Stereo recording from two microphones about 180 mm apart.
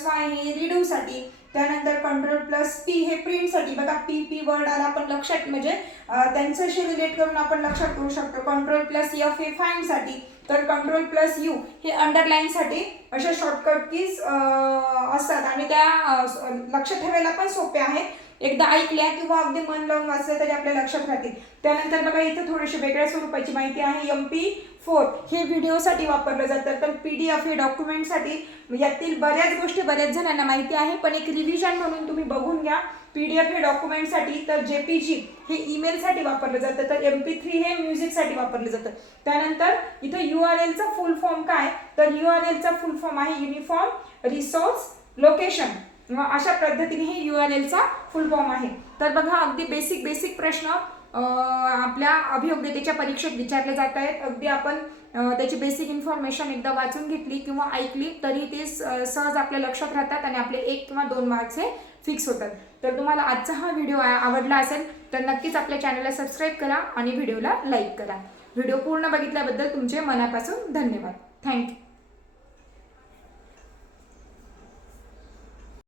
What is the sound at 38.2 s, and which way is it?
A woman's voice, 5° right (ahead or behind).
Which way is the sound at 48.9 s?
15° right (ahead or behind).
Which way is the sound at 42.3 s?
15° right (ahead or behind).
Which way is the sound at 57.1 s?
10° right (ahead or behind).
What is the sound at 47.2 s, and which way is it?
A woman's voice, 30° right (ahead or behind).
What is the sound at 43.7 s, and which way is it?
A woman's voice, 10° right (ahead or behind).